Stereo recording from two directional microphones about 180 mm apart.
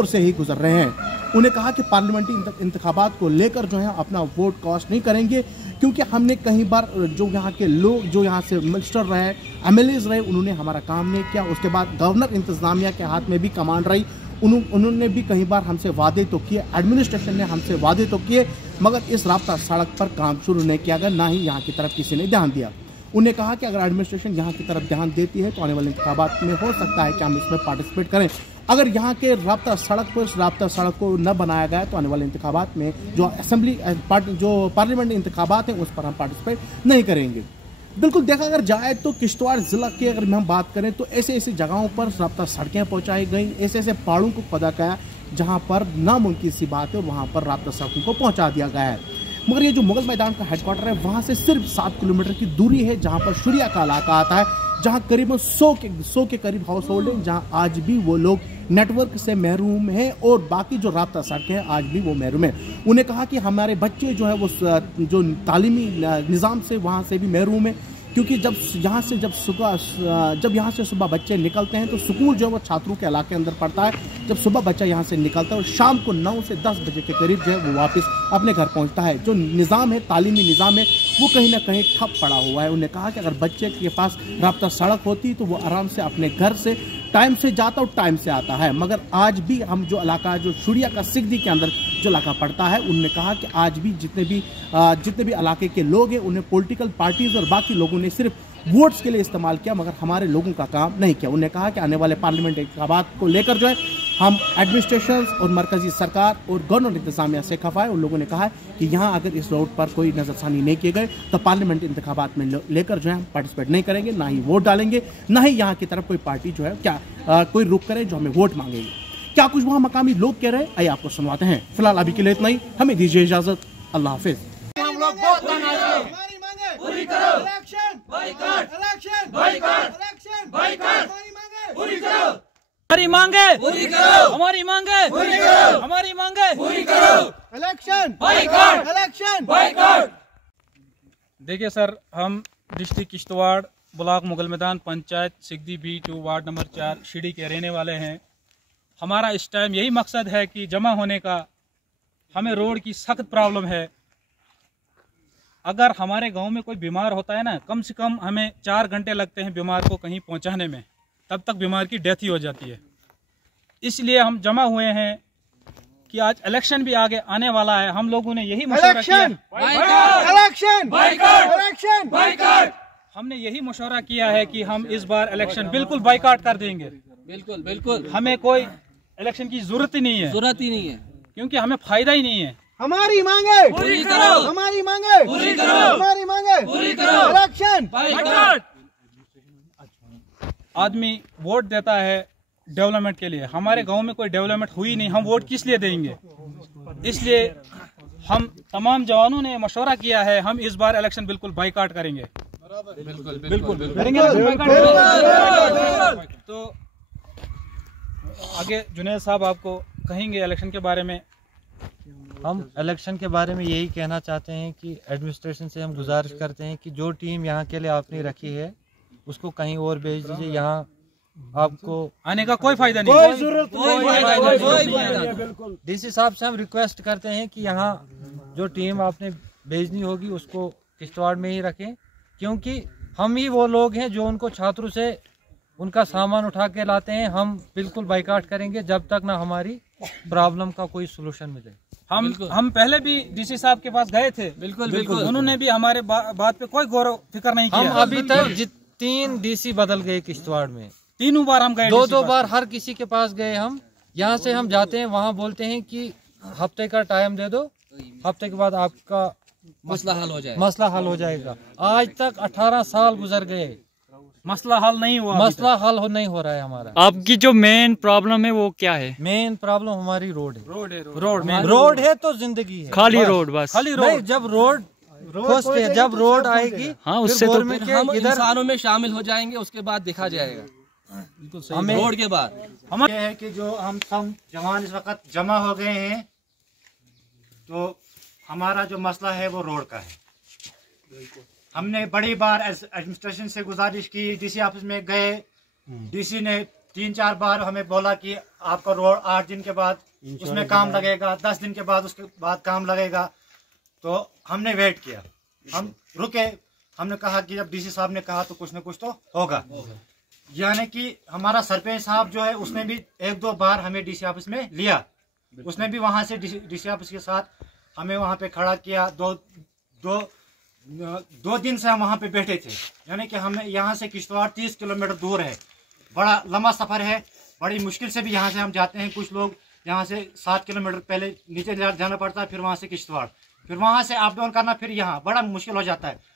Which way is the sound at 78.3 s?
30° right (ahead or behind).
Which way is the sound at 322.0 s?
35° right (ahead or behind).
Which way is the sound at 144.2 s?
5° left (ahead or behind).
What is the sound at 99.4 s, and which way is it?
A man's voice, 35° right (ahead or behind).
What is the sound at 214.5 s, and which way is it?
Speech, 25° right (ahead or behind).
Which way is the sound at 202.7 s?
25° right (ahead or behind).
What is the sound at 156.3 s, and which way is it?
Speech, 5° right (ahead or behind).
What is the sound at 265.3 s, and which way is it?
Speech, 30° right (ahead or behind).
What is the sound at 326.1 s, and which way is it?
Speech, 5° right (ahead or behind).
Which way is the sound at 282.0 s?
35° right (ahead or behind).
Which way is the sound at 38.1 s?
25° right (ahead or behind).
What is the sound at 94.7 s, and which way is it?
A man's voice, 30° right (ahead or behind).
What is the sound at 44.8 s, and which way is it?
A man's voice, 30° right (ahead or behind).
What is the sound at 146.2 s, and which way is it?
Speech, 30° right (ahead or behind).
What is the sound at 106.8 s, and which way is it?
A man's voice, 25° right (ahead or behind).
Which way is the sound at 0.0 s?
30° right (ahead or behind).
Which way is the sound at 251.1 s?
25° left (ahead or behind).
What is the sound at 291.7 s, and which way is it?
A man's voice, 10° right (ahead or behind).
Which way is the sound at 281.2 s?
Centre (ahead or behind).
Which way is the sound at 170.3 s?
Centre (ahead or behind).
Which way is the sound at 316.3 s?
5° right (ahead or behind).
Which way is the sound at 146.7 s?
5° right (ahead or behind).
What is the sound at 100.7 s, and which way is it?
Speech, 45° right (ahead or behind).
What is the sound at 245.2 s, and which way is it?
Speech, 25° left (ahead or behind).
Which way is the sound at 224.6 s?
25° right (ahead or behind).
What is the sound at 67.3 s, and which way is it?
A man's voice, 30° right (ahead or behind).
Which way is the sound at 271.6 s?
30° right (ahead or behind).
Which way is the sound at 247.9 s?
Centre (ahead or behind).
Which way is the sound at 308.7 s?
5° right (ahead or behind).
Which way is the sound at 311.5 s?
30° right (ahead or behind).